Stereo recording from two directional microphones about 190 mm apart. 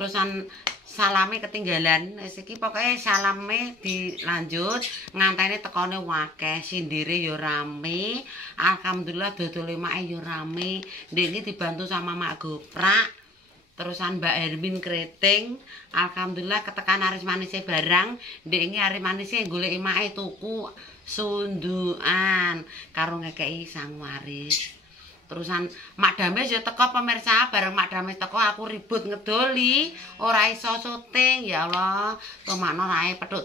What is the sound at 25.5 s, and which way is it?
Speech, centre (ahead or behind).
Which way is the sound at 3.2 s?
Centre (ahead or behind).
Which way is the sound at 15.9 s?
Centre (ahead or behind).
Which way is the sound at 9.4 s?
5° right (ahead or behind).